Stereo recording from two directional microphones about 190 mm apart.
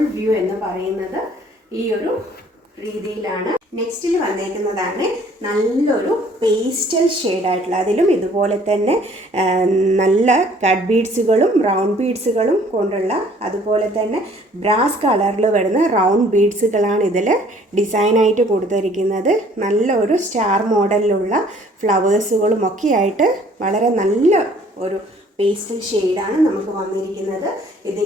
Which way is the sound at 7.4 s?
35° right (ahead or behind).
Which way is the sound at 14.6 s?
30° right (ahead or behind).